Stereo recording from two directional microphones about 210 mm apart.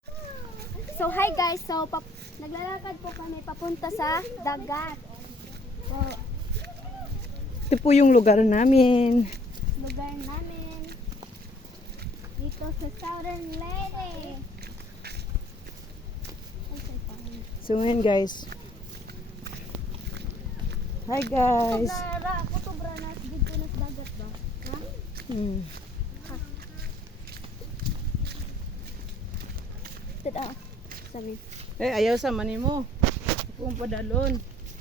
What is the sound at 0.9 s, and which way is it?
A child's voice, 10° left (ahead or behind).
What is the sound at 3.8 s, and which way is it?
A child's voice, 15° left (ahead or behind).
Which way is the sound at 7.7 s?
30° left (ahead or behind).